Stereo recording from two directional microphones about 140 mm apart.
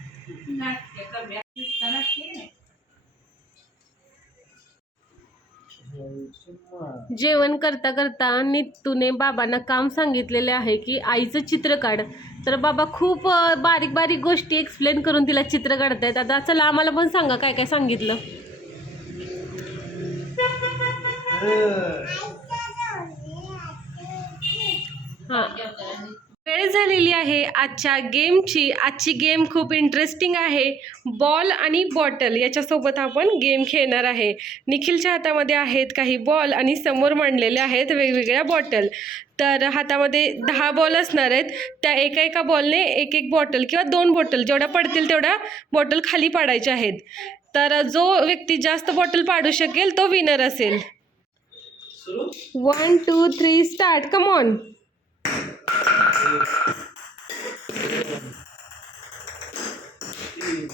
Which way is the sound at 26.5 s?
Centre (ahead or behind).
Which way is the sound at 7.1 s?
30° left (ahead or behind).